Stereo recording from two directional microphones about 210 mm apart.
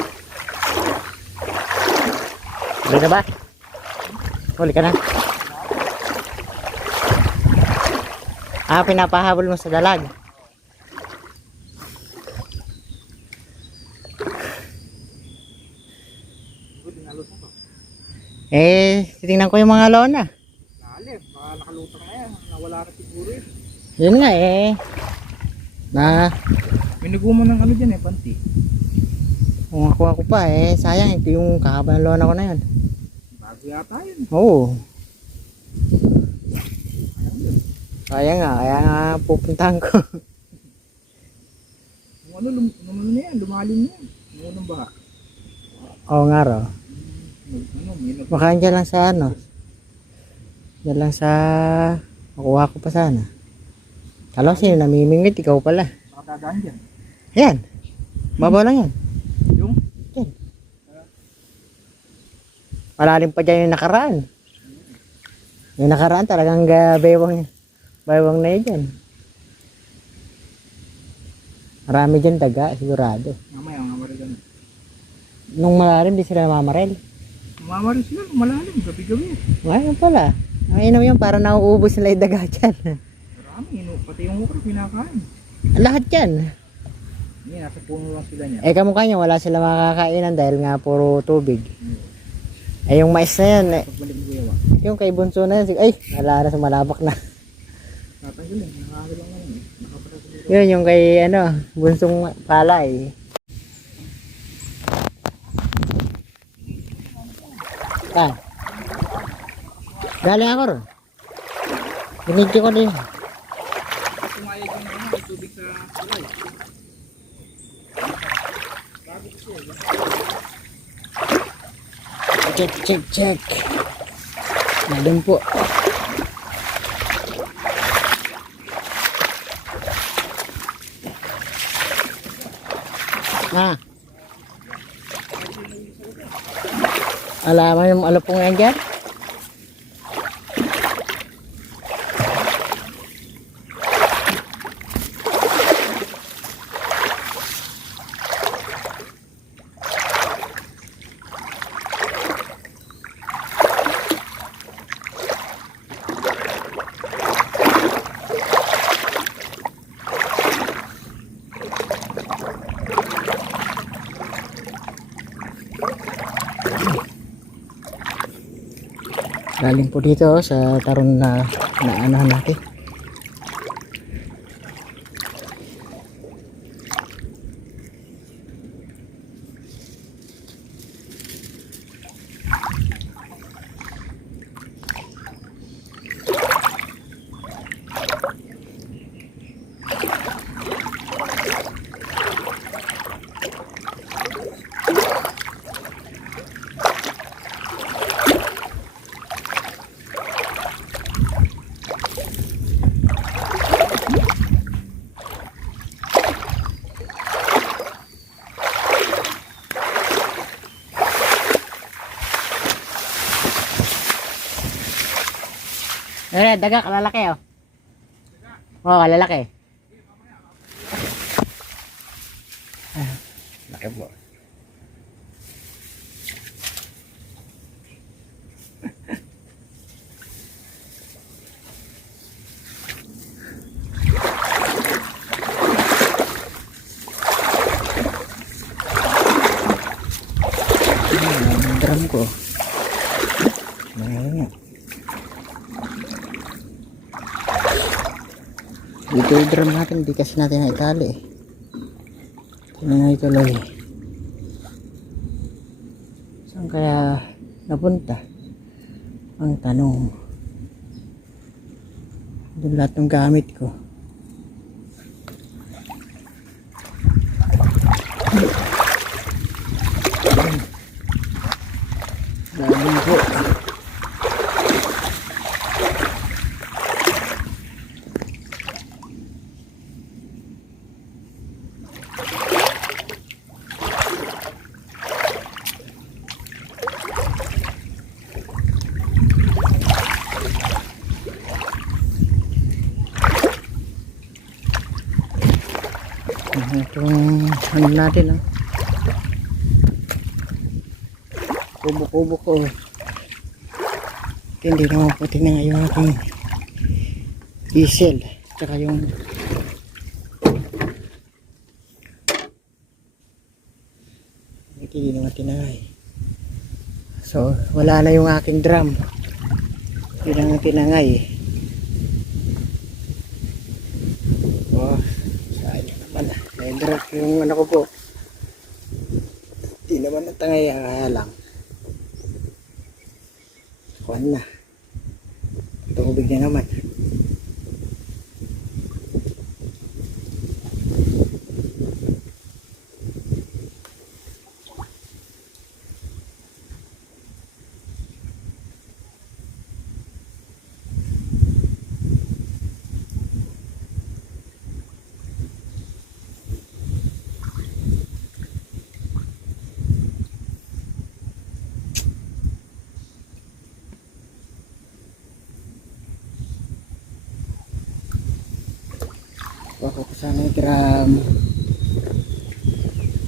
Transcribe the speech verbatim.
Boleh na ba? Huli ka na. Ah, pinapahabol mo sa dalag. Eh, titingnan ko yung mga lona. Lalim, baka nakalutang na yan. Nawala na siguro eh. Yun nga eh. Na... May nagumo ng ano dyan eh, panty. Kung nakuha ko pa eh, sayang ito yung kahaba ng lona ko na yun. Bago yata yun. Oo. Sayang nga, kaya nga pupuntahan ko. Kung ano, lum naman na yan, lumalim na yan. Ano nang baha? Oo nga ro. Ano, baka dyan lang sa ano. Dyan lang sa... Makuha ko pa sana. Kala ko sino namimingwit, ikaw pala. Baka dadaan dyan. Ayan. Babaw lang yan. Yung? Yan. Malalim pa dyan yung nakaraan. Yung nakaraan talagang baywang, baywang na yun dyan. Marami dyan daga, sigurado. Mamaya, mamaril ka na. Nung malalim, di sila mamaril. Mamaril sila, malalim, gabi-gabi. Ngayon pala. Ang inaw yun, para nauubos nila yung daga dyan. Marami, ino, pati yung ukra, pinakain. Lahat yan. Hindi, nasa puno lang sila niya. Eh, kamukha niya, wala sila makakainan dahil nga puro tubig. Hmm. Eh, yung mais na yan, eh, yung kay Bunso na yan, ay, wala na sa malabak na. Tatanggalin, nakakalang na yun. Yun, yung kay, ano, Bunsong palay. Ah. Galing ako ron. Binidyo ko din. Sumayag yung ano, may tubig sa tulay. Check, check, check. Nadun po. Ah. Alaman yung alupong yan dyan? Galing po dito sa tarong na naanahan natin. Eh, daga, kalalaki oh. Oh, kalalaki. Ah, laki po. Ang drum ko. Mahal nga. Dito yung drum natin, di kasi natin na itali. Ito na ituloy. Saan kaya napunta? Ang tanong. Doon lahat ng gamit ko. Daming po. Itong ano natin ah. Kubo-kubo ko. Ito, hindi naman puti na nga yung ating diesel. Tsaka yung ito hindi naman tinangay. So wala na yung aking drum. Hindi naman tinangay. Oh, sayang naman ah. Nai-drop yung ano ko po. Hindi naman natangay, kaya lang kuhan na, tubig na naman. Wako ko sana yung drum.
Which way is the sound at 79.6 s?
35° right (ahead or behind).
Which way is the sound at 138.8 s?
10° right (ahead or behind).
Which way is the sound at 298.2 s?
40° right (ahead or behind).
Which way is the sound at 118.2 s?
5° right (ahead or behind).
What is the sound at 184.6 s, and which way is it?
Chewing, 25° left (ahead or behind).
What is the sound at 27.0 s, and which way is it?
Speech, 50° right (ahead or behind).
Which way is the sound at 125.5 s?
Centre (ahead or behind).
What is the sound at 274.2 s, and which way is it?
Boat, 10° right (ahead or behind).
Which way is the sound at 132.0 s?
10° right (ahead or behind).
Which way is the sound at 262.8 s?
25° left (ahead or behind).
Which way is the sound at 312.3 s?
50° left (ahead or behind).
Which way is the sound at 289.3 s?
10° right (ahead or behind).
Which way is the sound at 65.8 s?
15° right (ahead or behind).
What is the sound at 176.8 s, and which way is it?
Boat, 25° right (ahead or behind).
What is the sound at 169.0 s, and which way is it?
Speech, 25° left (ahead or behind).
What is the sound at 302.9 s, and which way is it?
Water, 20° right (ahead or behind).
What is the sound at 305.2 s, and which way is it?
Speech, 35° right (ahead or behind).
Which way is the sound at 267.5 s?
5° left (ahead or behind).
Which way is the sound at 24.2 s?
25° right (ahead or behind).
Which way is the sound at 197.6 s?
25° left (ahead or behind).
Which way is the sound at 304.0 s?
5° left (ahead or behind).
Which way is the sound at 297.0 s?
40° right (ahead or behind).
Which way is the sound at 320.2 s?
15° right (ahead or behind).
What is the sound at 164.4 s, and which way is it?
Trickle, 10° right (ahead or behind).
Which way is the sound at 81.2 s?
10° right (ahead or behind).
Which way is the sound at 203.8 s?
10° right (ahead or behind).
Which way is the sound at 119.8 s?
15° right (ahead or behind).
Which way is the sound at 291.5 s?
20° right (ahead or behind).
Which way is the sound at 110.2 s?
25° left (ahead or behind).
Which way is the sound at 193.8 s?
Centre (ahead or behind).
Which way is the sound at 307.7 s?
35° right (ahead or behind).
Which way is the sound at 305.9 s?
5° left (ahead or behind).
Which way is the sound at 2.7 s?
15° right (ahead or behind).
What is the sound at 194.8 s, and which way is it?
Boat, 10° left (ahead or behind).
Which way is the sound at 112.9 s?
15° right (ahead or behind).